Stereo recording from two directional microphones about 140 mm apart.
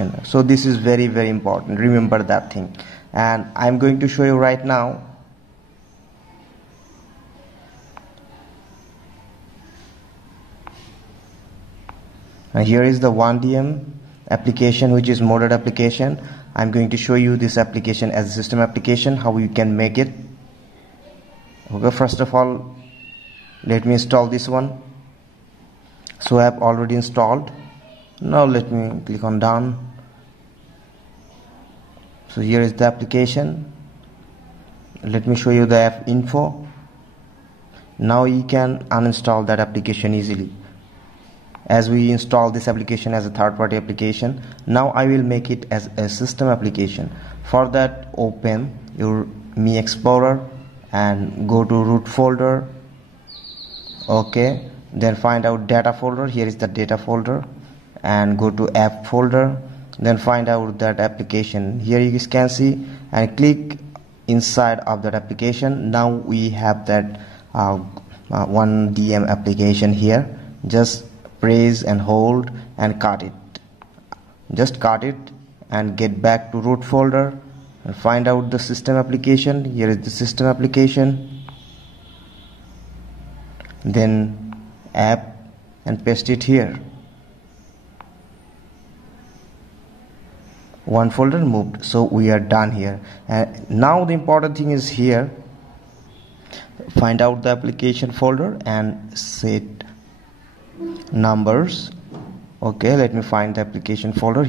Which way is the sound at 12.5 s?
25° right (ahead or behind).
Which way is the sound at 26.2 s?
20° right (ahead or behind).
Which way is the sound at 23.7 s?
25° right (ahead or behind).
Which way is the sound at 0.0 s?
20° right (ahead or behind).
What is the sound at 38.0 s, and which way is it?
A man's voice, 20° right (ahead or behind).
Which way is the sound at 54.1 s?
25° right (ahead or behind).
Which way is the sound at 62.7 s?
25° right (ahead or behind).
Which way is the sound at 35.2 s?
20° right (ahead or behind).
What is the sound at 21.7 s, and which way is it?
A man's voice, 25° right (ahead or behind).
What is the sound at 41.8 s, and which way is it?
A man's voice, 20° right (ahead or behind).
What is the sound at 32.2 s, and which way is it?
A man's voice, 25° right (ahead or behind).